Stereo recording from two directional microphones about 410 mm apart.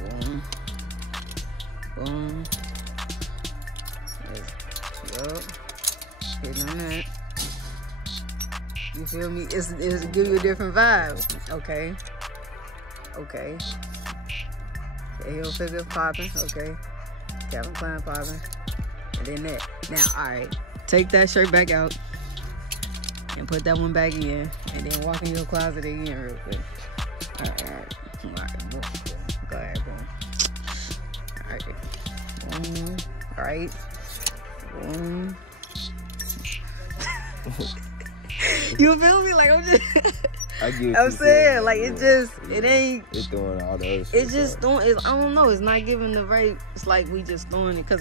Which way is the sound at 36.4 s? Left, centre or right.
Centre.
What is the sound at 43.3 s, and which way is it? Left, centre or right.
Speech, left.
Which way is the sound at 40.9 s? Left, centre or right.
Centre.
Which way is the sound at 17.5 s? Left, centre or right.
Centre.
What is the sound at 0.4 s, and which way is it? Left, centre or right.
Music, centre.